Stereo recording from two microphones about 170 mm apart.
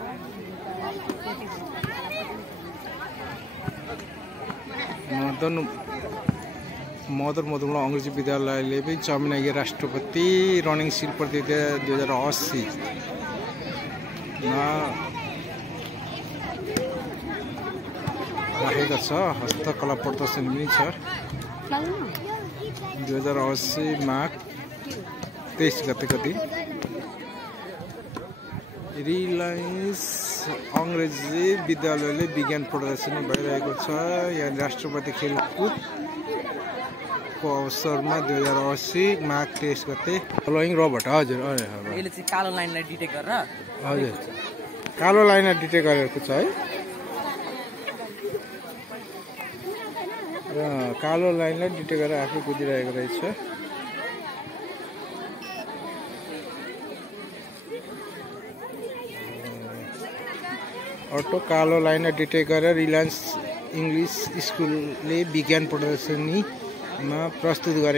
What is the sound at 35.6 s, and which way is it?
Speech, 25° left (ahead or behind).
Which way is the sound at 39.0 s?
10° left (ahead or behind).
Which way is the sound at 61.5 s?
5° left (ahead or behind).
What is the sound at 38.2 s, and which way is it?
Speech, 40° left (ahead or behind).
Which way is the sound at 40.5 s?
Centre (ahead or behind).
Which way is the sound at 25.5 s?
10° left (ahead or behind).